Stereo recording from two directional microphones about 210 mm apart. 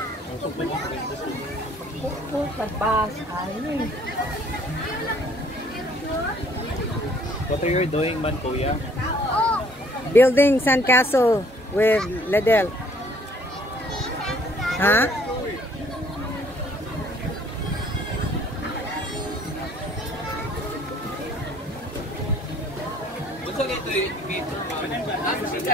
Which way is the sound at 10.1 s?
10° left (ahead or behind).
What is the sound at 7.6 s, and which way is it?
Speech, 30° left (ahead or behind).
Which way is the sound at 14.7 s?
10° left (ahead or behind).